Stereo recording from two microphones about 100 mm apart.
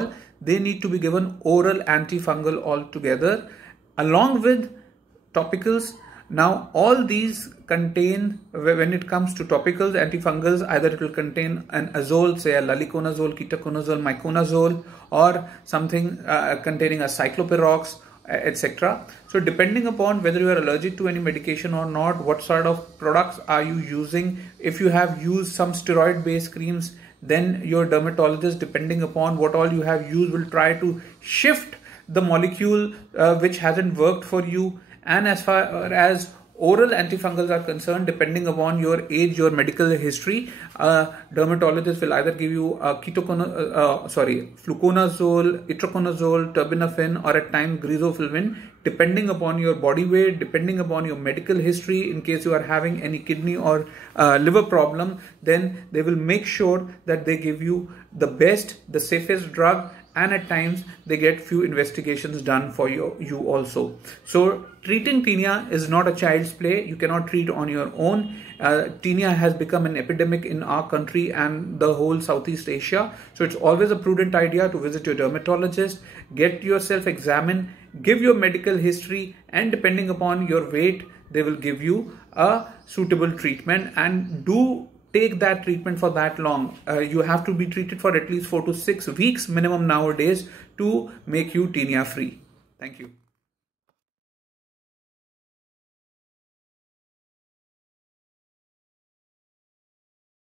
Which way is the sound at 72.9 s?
30° left (ahead or behind).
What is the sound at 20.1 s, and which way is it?
A man's voice, 30° left (ahead or behind).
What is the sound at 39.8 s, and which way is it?
A man's voice, 30° left (ahead or behind).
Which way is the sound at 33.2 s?
30° left (ahead or behind).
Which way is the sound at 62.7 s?
30° left (ahead or behind).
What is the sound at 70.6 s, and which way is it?
Speech, 15° left (ahead or behind).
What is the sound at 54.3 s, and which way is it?
Speech, 30° left (ahead or behind).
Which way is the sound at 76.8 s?
30° left (ahead or behind).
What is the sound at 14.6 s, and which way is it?
A man's voice, 30° left (ahead or behind).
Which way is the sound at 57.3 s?
30° left (ahead or behind).